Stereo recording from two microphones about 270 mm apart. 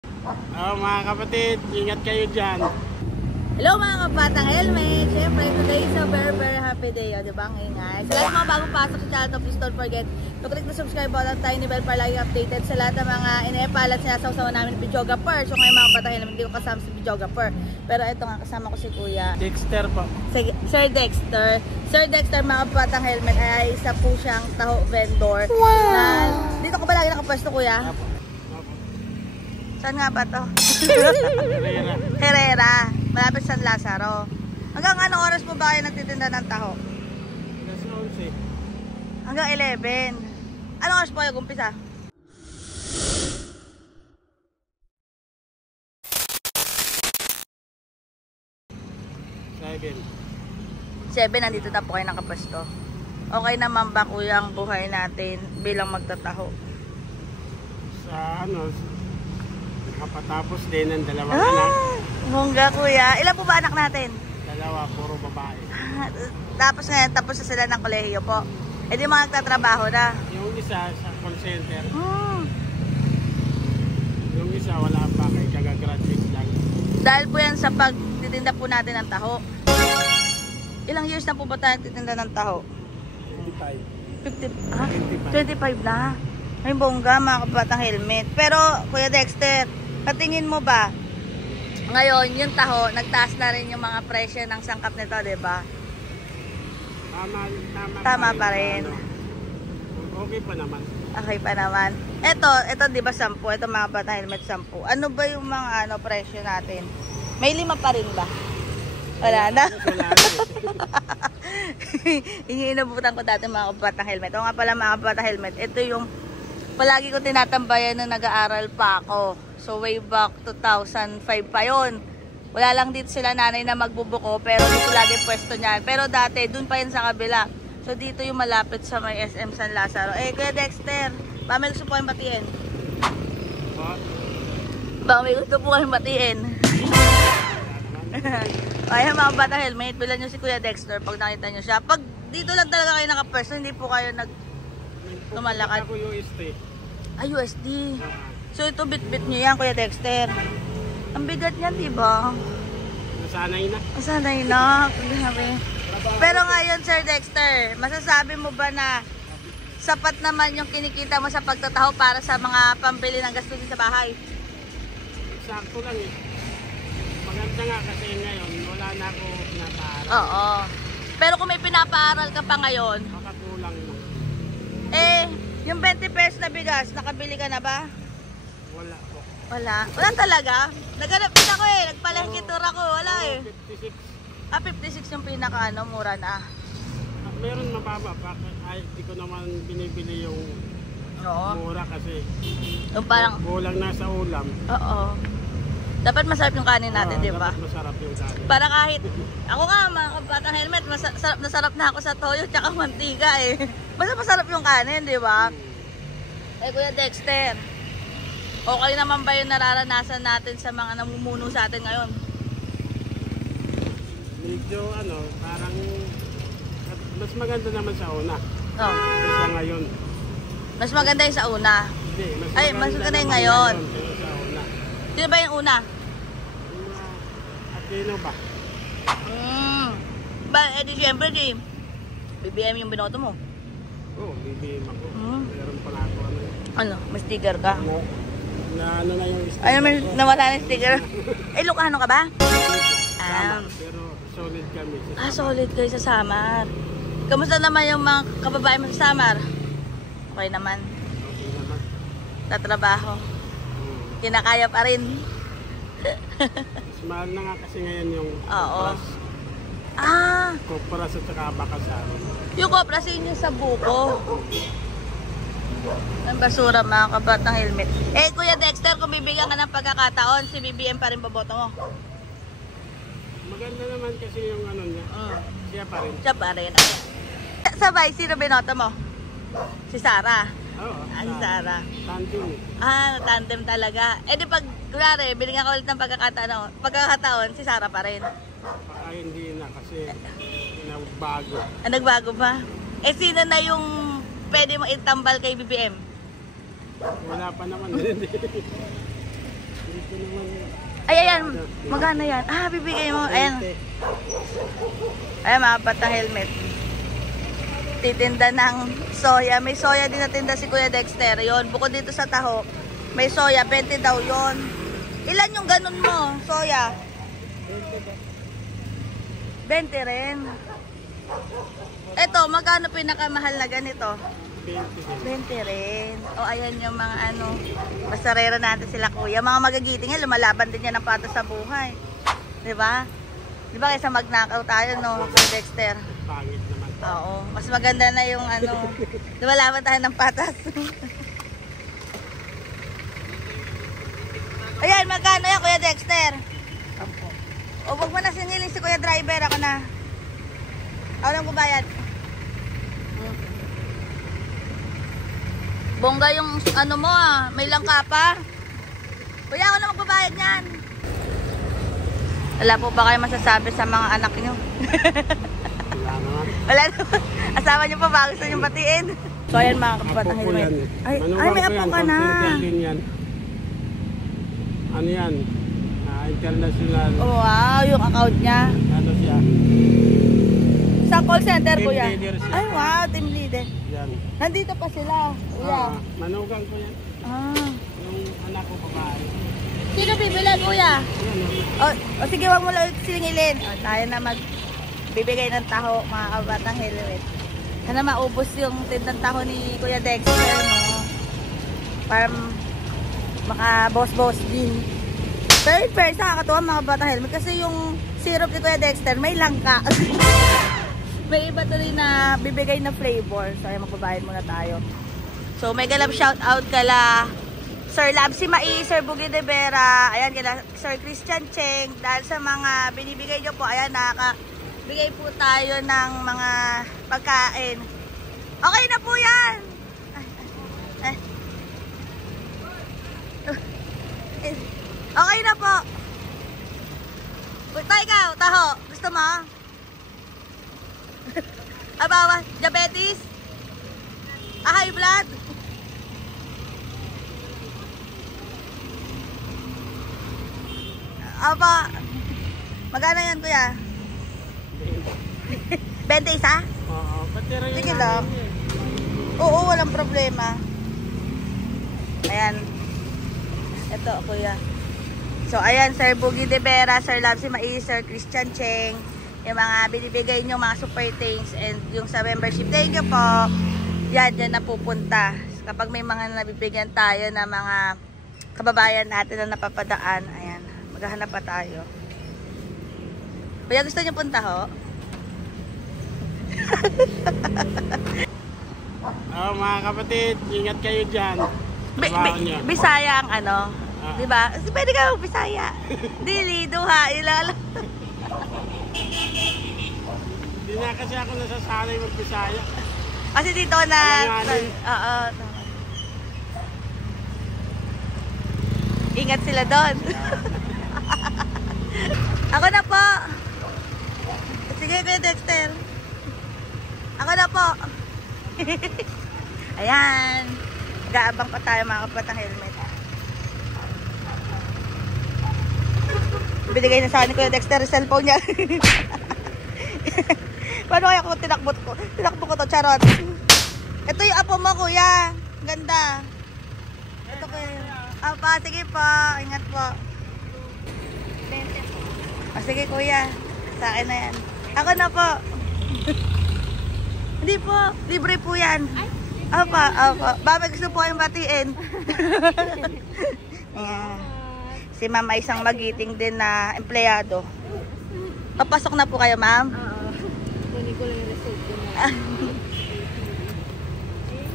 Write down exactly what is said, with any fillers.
Oh, mga kapatid, ingat kayo dyan. Hello mga kabatang helmet! Siyempre, today is a very very happy day, o, diba? Ang ingay. Sa lahat ng mga bagong pasok sa channel to, please don't forget to click the subscribe button at tiny bell para lagi updated sa lahat ng mga inepal at sinasawsawa namin ng videographer. So ngayon mga kabatang helmet, hindi ko kasama si videographer. Pero ito nga, kasama ko si Kuya Dexter po. Sir Dexter. Sir Dexter, mga kabatang helmet, ay isa po siyang taho vendor. Wow! Na, dito ko ba lagi nakapwesto, Kuya? Apo. Apo. Saan nga ba to? Herrera. Herrera. Malapit San Lazaro. Hanggang anong oras po ba kayo nagtitinda ng taho? Alas onse. Hanggang eleven. Anong oras po kayo kumpisa? seven. seven, nandito na po kayo nakapwesto. Okay naman ba kuya ang buhay natin bilang magtataho? Sa ano, nakapatapos din ng dalawang ah, anak. Mungga kuya. Ilan po ba anak natin? Dalawa, puro babae. Tapos ngayon, tapos na sila ng kolehiyo po. E di mga nagtatrabaho na? Yung isa sa call center. Hmm. Yung isa wala pa, kay kagagraduate lang. Dahil po yan sa pagtitinda po natin ng taho. Ilang years na po ba tayo nagtitinda ng taho? fifty-five. fifty, ah? twenty-five. twenty-five na. Ay bongga mga kabatang helmet. Pero Kuya Dexter, katingin mo ba ngayon yung taho nagtaas na rin yung mga presyo ng sangkap nito, di ba? Tama, tama, tama pa rin. Pa rin. Ano, okay pa naman. Okay pa naman. Ito, ito di ba sampu? Ito mga kabatang helmet sampu. Ano ba yung mga ano presyo natin? May lima pa rin ba? Wala na. Iniinabutan ko dati mga kabatang helmet. O nga pala mga kabatang helmet, ito yung palagi ko tinatambayan nung nag-aaral pa ako. So way back two thousand five pa yun. Wala lang dito sila nanay na magbubuko, pero dito lagi pwesto niyan. Pero dati, dun pa yun sa kabila. So dito yung malapit sa may S M San Lazaro. Eh, Kuya Dexter, ba may gusto po kayong batiin? Ba may gusto po kayong batiin? Ayan mga bata helmet, bilan nyo si Kuya Dexter pag nakita nyo siya. Pag dito lang talaga kayo nakapwesto, hindi po kayo nag tumalakad. Ako U S D. Ah, U S D. So ito bit-bit nyo yan Kuya Dexter. Ang bigat niyan, diba? Nasanay na. Nasanay na. Pero ngayon Sir Dexter, masasabi mo ba na sapat naman yung kinikita mo sa pagtataho para sa mga pambili ng gasto din sa bahay? Sakto lang eh. Maganda nga kasi ngayon wala na ako pinapaaral. Oo. Pero kung may pinapaaral ka pa ngayon, makakulang mo. Eh, yung twenty pesos na bigas, nakabili ka na ba? Wala po. Wala? Wala talaga? Naghanap din ako eh. Nagpalangkitura ko. Wala oh, eh. fifty-six. Ah, fifty-six yung pinaka ano, mura na. Ah, meron mababa pa. Ay, di ko naman binibili yung oo, mura kasi. Yung parang kulang na sa ulam. Oo. Dapat masarap yung kanin natin, uh, di ba? Dapat masarap yung kanin. Para kahit, ako nga mga kabatang helmet, masarap na sarap na ako sa toyo tsaka mantika eh. Basta masarap yung kanin, di ba? Hmm. Eh, Kuya Dexter, okay naman ba yung nararanasan natin sa mga namumuno sa atin ngayon? Medyo ano, parang mas maganda naman sa una. Oh. Kaysa ngayon. Mas maganda yung sa una? Hindi, mas maganda, ay, mas maganda yung ngayon. ngayon sa una. Sino ba yung una? Yung uh, Aquino ba? Hmm. Ba, eh di syempre di B B M yung binoto mo? Oo, oh, B B M ako. Hmm. Meron pala ako ano. Ano? May sticker ka? Ano? Na ano na yung sticker? Ay, may, nawala na yung sticker. Eh, Lucano ka ba? Um, pero solid kami sa Samar. Ah, solid kayo sa Samar. Kamusta naman yung mga kababae mo sa Samar? Okay naman. Okay naman. Tatrabaho. Kinakaya pa rin. Mas mahal na nga kasi ngayon yung Kopras. Ah! Kopras at saka Bakasaron. Yung Kopras yun yung sa buko. Ang basura mga kabatang helmet. Eh Kuya Dexter, kung bibigyan ka ng pagkakataon, si B B M pa rin baboto mo? Maganda naman kasi yung ano niya. Mm. Siya pa rin. Siya pa rin. Okay. Sabay, sino binoto mo? Si Sarah. Oo. Ah, si Sarah. Tandem. Ah, tandem talaga. Eh di pag, kunwari, binigyan ka ulit ng pagkakataon, pagkakataon, si Sarah pa rin. Baka hindi na kasi nagbago. Ah, nagbago pa? Eh sino na yung pwede mo itambal kay B B M? Wala pa naman. Ay, ayan. Magkano yan? Ah, bibigay mo. Ayan. Ayan, mga bata helmet. Titinda ng soya. May soya din na tinda si Kuya Dexter. Yun. Bukod dito sa taho, may soya. twenty daw yun. Ilan yung ganun mo? Soya? twenty rin. Ito, magkano pinakamahal na ganito? twenty rin. O, ayan yung mga ano, masarero natin sila kuya. Mga magagiting yan, lumalaban din yan ng pato sa buhay. Diba? Diba kaysa mag-knockout tayo, no, Kuya Dexter? Pangit naman. Oo. Mas maganda na yung ano, lumalaban tayo ng patas. Ayan, magkano yan, Kuya Dexter? O, huwag mo na singilin si Kuya Driver. Ako na. Ako lang kubayad. Bongga yung ano mo ah. May langka pa. Kuya, ako na magbabayad niyan. Wala po ba kayo masasabi sa mga anak nyo? Wala naman. Wala naman. Asawa nyo pa ba? Gusto nyo batiin? So ayan mga kapatang helmet. Ay, ay, may apo ka na. Ano yan? Uh, international. Oh, wow, yung account niya. Ano siya? Sa call center, team kuya? Ay, wow, team leader. Yan. Nandito pa sila, kuya. Ah, manugang ko yan. Ah. Yung anak ko babae. Sino bibili, kuya? O, o sige, wag mo lang singilin. O, tayo na magbibigay ng taho, mga kabatang helmet. Sana maubos yung tindang taho ni Kuya Dexter, no? Para maka-boss-boss din. Pero in fairness, nakakatuwa mga batang helmet kasi yung syrup ni Kuya Dexter may langka. May iba tuloy na bibigay na flavor. So ay magbabayad muna tayo. So may galap shout out kala Sir Labsi Mai, Sir Bugi de Vera, ayan kala Sir Christian Cheng. Dahil sa mga binibigay nyo po, ayan nakakabigay po tayo ng mga pagkain. Okay na po yan. Ay, ay. Okay na po. Punta ikaw, taho. Gusto mo? Abawa, diabetes? Ah, high blood? Aba, magkano yan kuya? twenty isa? Oo, battery yun. Sige lang. Oo, walang problema. Ayan. Ito, kuya. So, ayan, Sir Bugi de Vera, Sir Labsi Mai, Sir Christian Cheng, yung mga binibigay nyo, mga super thanks, and yung sa membership, thank you po. Yan, yan napupunta. Kapag may mga nabibigyan tayo na mga kababayan natin na napapadaan, ayan, maghahanap pa tayo. Kuya, gusto nyo punta ho? Oh, mga kapatid, ingat kayo dyan. Bisaya ang ano? Ah. Diba? Pwede ka mag-Bisaya. Dili, duha, ilala. Hindi na kasi ako nasasanay mag-Bisaya. Kasi dito na... Oo. Ingat sila doon. Ako na po. Sige, Kuya Dexter. Ako na po. Ayan. Gaabang pa tayo mga kapatang helmet. Binigay na sa akin Kuya Dexter yung cellphone niya. Paano kaya kung tinakbot ko? Tinakbot ko to, charot. Ito yung apo mo, kuya. Ganda. Ito ko yun. Apa, sige po. Ingat po. O, sige kuya. Sa akin na yan. Ako na po. Hindi po. Libre po yan. Apa, apa. Baba gusto po kayong batiin. Ayan. Si ma'am ay isang magiting din na empleyado. Papasok na po kayo, ma'am? Oo. Kunin ko lang yung result ko na.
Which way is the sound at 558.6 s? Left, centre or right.
Centre.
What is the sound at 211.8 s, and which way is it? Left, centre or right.
Speech, left.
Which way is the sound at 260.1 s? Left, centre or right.
Centre.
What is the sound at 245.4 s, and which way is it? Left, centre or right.
A woman's voice, centre.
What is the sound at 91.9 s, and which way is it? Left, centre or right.
Speech, centre.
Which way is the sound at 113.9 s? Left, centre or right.
Centre.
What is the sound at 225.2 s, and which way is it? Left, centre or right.
Speech, centre.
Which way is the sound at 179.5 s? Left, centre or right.
Centre.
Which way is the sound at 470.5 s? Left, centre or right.
Centre.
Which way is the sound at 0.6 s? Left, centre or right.
Centre.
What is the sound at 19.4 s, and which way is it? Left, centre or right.
Speech, centre.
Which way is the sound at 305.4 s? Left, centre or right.
Centre.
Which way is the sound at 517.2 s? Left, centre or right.
Centre.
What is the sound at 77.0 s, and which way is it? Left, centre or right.
Speech, centre.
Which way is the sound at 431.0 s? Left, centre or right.
Centre.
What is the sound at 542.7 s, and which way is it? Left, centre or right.
A woman's voice, centre.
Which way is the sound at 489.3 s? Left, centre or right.
Centre.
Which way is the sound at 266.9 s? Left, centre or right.
Centre.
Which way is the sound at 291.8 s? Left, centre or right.
Left.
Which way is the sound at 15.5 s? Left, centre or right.
Centre.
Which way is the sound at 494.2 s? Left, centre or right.
Centre.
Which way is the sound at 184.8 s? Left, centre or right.
Centre.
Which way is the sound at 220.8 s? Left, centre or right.
Centre.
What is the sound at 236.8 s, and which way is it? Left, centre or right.
Speech, centre.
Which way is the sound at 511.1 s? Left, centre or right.
Centre.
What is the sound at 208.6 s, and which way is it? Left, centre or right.
Speech, centre.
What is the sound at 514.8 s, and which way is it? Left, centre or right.
Speech, centre.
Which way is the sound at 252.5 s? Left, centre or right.
Centre.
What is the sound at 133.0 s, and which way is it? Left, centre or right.
Vehicle, centre.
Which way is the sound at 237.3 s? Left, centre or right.
Centre.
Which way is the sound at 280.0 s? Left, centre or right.
Centre.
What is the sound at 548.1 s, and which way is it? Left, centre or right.
A woman's voice, centre.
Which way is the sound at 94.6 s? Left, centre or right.
Centre.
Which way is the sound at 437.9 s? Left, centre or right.
Centre.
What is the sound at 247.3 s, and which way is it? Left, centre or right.
A woman's voice, left.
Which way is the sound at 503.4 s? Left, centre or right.
Centre.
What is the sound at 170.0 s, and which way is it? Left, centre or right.
Speech, centre.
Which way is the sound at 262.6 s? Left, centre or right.
Centre.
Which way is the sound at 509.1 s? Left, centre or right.
Centre.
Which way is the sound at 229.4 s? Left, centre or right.
Left.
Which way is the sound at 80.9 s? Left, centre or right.
Centre.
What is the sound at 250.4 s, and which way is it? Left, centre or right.
Speech, centre.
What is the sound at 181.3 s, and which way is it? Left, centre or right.
Speech, centre.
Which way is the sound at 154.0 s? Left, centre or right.
Centre.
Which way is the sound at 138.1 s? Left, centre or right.
Centre.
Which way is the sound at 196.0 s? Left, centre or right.
Centre.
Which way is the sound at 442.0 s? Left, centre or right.
Centre.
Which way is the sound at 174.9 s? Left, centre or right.
Centre.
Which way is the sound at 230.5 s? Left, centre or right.
Left.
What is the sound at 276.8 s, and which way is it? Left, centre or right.
Speech, centre.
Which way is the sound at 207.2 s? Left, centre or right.
Centre.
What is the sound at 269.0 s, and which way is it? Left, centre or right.
A woman's voice, left.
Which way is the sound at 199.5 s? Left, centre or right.
Left.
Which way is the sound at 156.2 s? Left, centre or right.
Centre.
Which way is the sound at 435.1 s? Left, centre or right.
Centre.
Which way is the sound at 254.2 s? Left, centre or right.
Centre.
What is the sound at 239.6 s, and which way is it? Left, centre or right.
A woman's voice, centre.